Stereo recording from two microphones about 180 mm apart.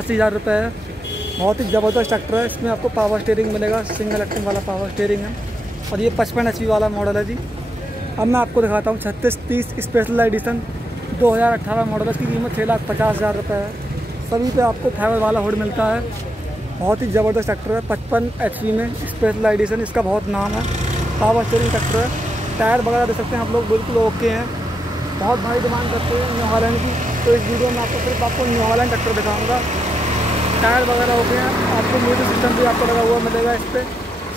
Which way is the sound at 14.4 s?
10° right (ahead or behind).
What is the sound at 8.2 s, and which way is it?
Speech, 15° right (ahead or behind).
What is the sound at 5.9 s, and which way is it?
Speech, centre (ahead or behind).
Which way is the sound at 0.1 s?
5° right (ahead or behind).